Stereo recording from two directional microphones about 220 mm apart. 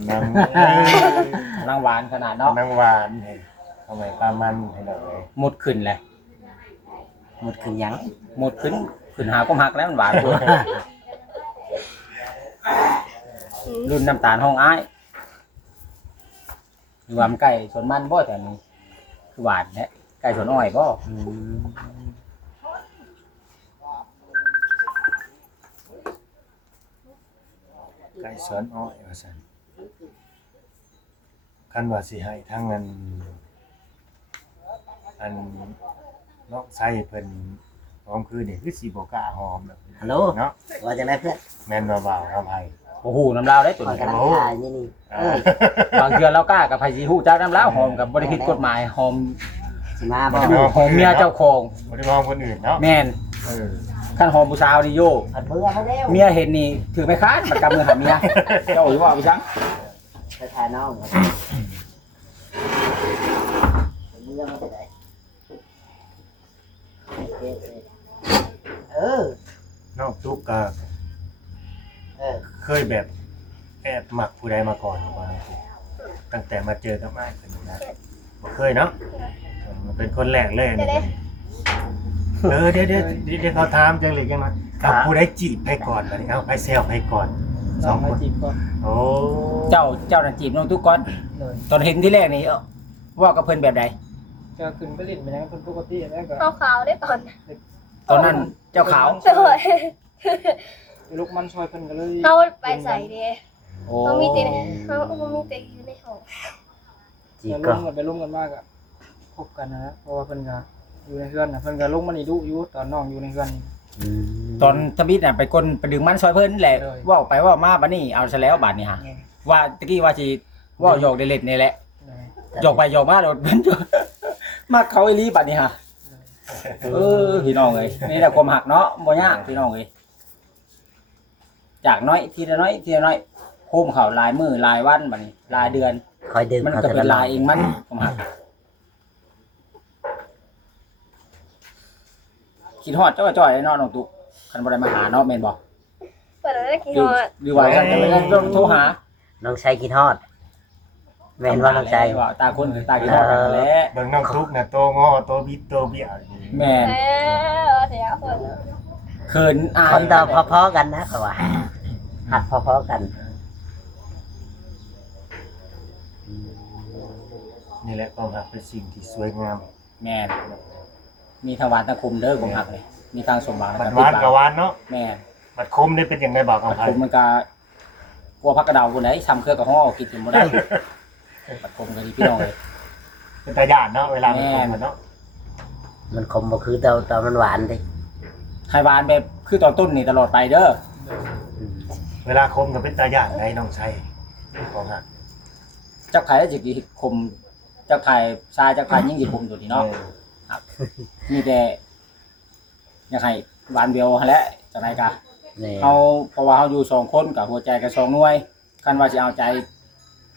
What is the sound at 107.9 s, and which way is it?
Speech, 20° right (ahead or behind).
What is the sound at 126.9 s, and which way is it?
Speech, 20° left (ahead or behind).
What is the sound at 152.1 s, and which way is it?
Speech, 25° left (ahead or behind).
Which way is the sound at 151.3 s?
10° right (ahead or behind).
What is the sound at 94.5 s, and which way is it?
Speech, 20° right (ahead or behind).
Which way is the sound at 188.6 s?
25° left (ahead or behind).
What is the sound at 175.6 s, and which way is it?
A man's voice, 25° right (ahead or behind).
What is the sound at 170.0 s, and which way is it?
A man's voice, 25° left (ahead or behind).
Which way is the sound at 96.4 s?
5° left (ahead or behind).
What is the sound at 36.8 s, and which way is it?
Speech, 25° right (ahead or behind).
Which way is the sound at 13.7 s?
15° left (ahead or behind).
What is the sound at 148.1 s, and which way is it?
Speech, 20° left (ahead or behind).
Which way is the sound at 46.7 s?
5° left (ahead or behind).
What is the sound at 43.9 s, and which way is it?
Speech, 15° right (ahead or behind).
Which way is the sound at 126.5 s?
Centre (ahead or behind).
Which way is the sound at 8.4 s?
10° left (ahead or behind).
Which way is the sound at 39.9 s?
5° right (ahead or behind).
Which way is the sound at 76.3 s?
25° right (ahead or behind).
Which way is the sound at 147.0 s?
5° right (ahead or behind).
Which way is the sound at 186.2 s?
10° right (ahead or behind).